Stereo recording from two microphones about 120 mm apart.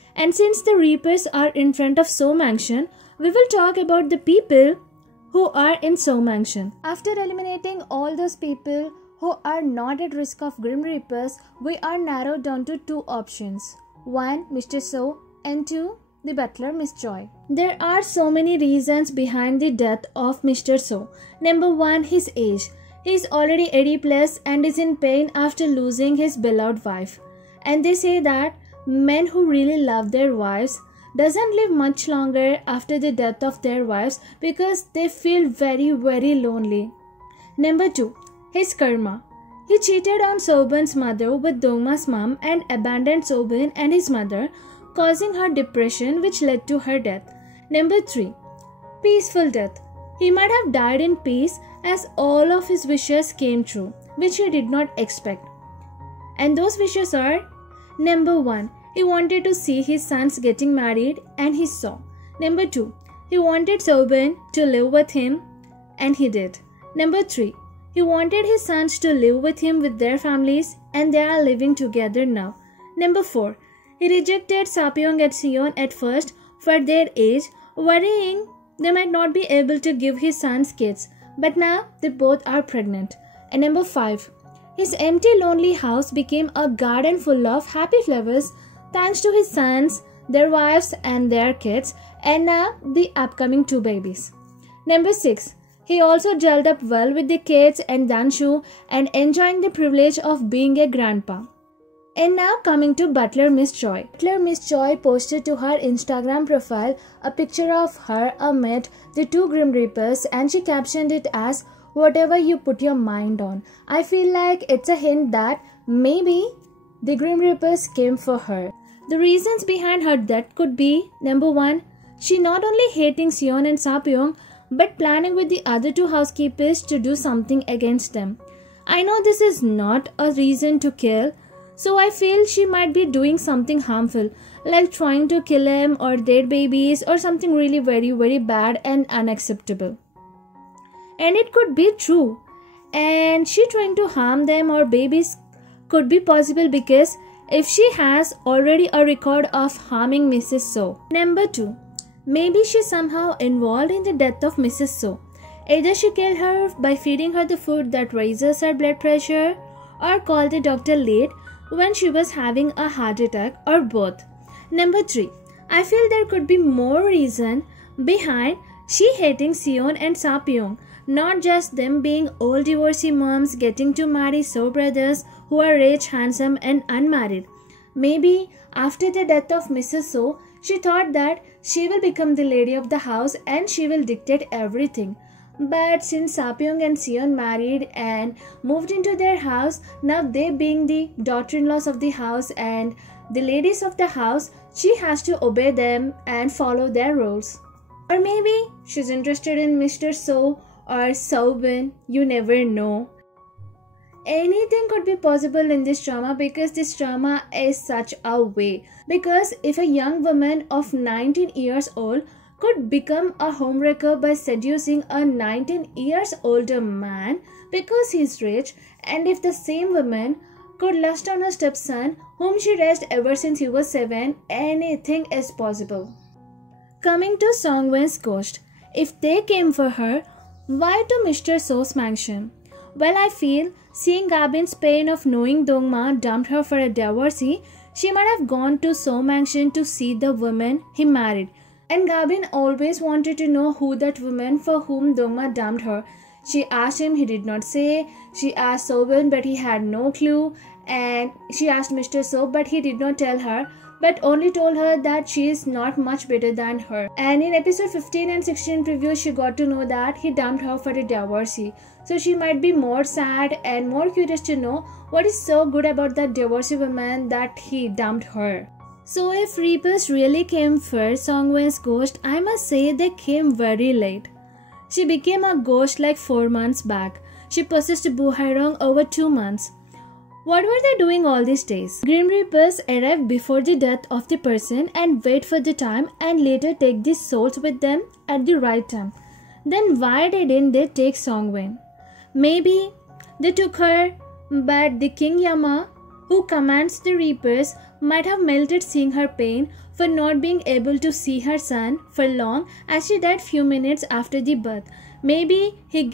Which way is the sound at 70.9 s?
65° left (ahead or behind).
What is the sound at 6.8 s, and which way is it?
A woman's voice, 25° left (ahead or behind).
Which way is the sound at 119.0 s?
50° left (ahead or behind).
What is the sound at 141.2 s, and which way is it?
Music, 55° left (ahead or behind).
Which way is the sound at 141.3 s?
55° left (ahead or behind).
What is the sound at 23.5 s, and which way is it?
A woman's voice, 55° left (ahead or behind).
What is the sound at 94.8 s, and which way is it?
A woman's voice, 50° left (ahead or behind).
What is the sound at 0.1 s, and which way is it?
A woman's voice, 55° left (ahead or behind).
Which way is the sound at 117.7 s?
30° left (ahead or behind).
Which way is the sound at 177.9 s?
60° left (ahead or behind).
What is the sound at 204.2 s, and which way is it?
A woman's voice, 65° left (ahead or behind).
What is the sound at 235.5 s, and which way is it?
Speech, 55° left (ahead or behind).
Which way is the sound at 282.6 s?
50° left (ahead or behind).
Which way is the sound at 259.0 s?
60° left (ahead or behind).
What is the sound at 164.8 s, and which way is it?
Speech, 65° left (ahead or behind).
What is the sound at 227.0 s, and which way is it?
A woman's voice, 55° left (ahead or behind).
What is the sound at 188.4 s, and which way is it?
A woman's voice, 60° left (ahead or behind).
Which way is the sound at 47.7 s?
60° left (ahead or behind).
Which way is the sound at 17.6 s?
50° left (ahead or behind).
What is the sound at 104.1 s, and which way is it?
A woman's voice, 35° left (ahead or behind).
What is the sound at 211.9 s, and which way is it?
A woman's voice, 65° left (ahead or behind).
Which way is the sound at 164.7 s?
65° left (ahead or behind).